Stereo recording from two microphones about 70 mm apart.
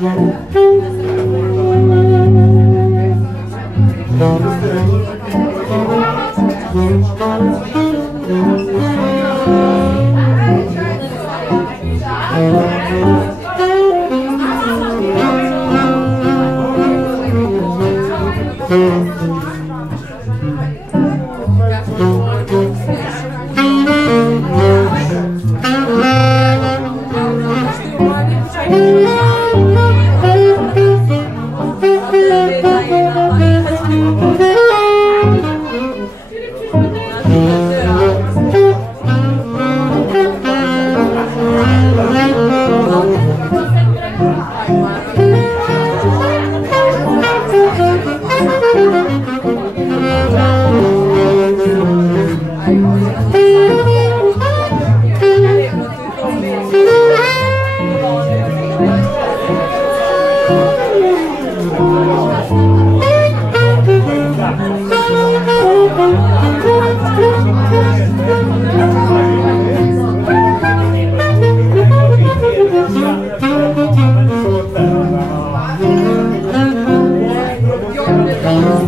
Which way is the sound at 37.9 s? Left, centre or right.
Centre.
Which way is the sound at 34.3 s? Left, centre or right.
Centre.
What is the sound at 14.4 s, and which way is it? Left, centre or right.
Chatter, left.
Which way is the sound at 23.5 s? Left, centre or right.
Centre.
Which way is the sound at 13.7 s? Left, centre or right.
Centre.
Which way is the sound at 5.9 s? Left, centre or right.
Left.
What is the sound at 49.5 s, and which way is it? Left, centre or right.
Music, centre.